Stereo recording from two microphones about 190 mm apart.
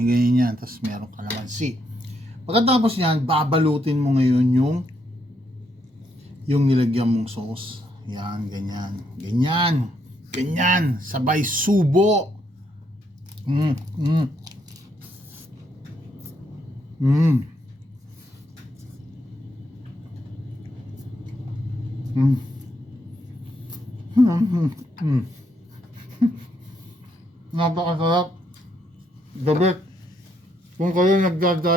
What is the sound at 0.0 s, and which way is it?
Speech, 50° right (ahead or behind).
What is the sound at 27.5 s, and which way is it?
Speech, 25° right (ahead or behind).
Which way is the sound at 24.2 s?
20° right (ahead or behind).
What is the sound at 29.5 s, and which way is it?
Speech, 35° right (ahead or behind).